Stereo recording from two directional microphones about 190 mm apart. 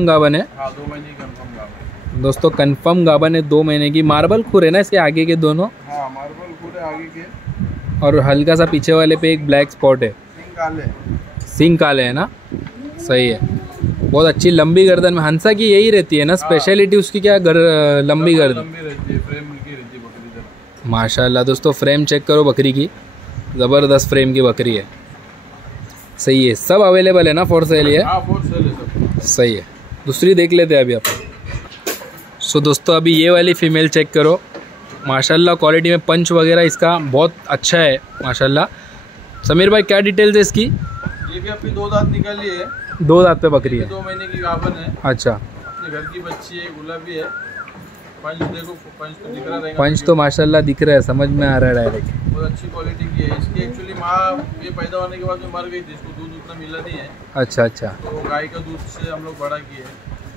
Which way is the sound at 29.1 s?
25° right (ahead or behind).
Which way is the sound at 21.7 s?
10° right (ahead or behind).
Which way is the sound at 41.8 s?
Centre (ahead or behind).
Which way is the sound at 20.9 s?
20° right (ahead or behind).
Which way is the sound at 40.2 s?
5° left (ahead or behind).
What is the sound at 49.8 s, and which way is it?
Speech, 15° right (ahead or behind).